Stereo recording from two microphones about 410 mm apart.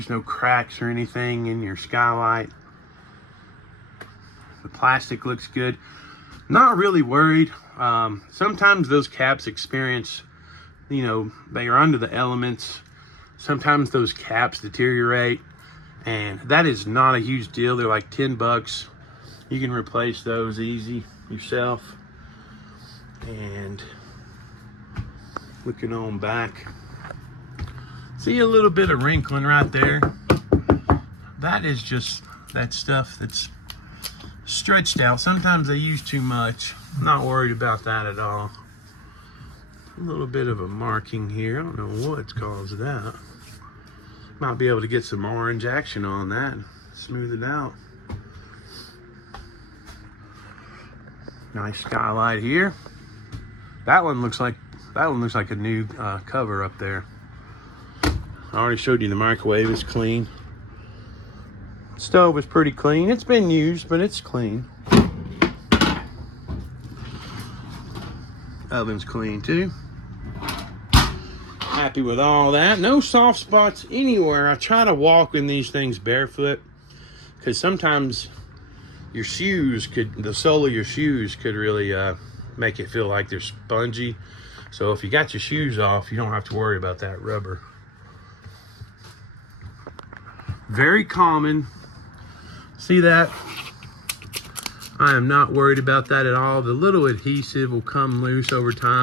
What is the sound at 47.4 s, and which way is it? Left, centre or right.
Speech, left.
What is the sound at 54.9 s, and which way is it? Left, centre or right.
Speech, centre.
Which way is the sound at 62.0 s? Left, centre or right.
Centre.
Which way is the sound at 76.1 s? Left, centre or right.
Centre.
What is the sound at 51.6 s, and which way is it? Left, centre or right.
Speech, centre.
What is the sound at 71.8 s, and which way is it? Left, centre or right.
Speech, centre.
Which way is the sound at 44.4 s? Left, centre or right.
Left.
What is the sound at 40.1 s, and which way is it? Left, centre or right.
Speech, left.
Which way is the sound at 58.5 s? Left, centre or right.
Centre.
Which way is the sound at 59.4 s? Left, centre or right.
Centre.